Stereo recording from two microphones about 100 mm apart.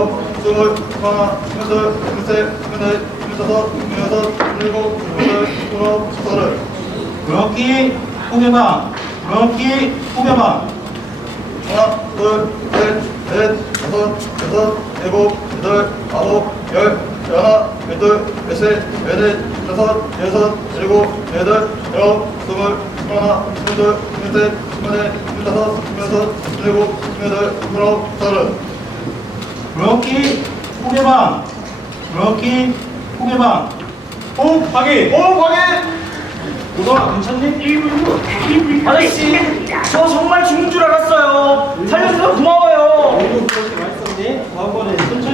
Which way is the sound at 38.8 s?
10° right (ahead or behind).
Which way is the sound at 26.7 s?
Centre (ahead or behind).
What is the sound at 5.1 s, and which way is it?
Speech, 5° right (ahead or behind).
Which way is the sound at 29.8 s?
5° right (ahead or behind).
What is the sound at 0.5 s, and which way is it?
Speech, centre (ahead or behind).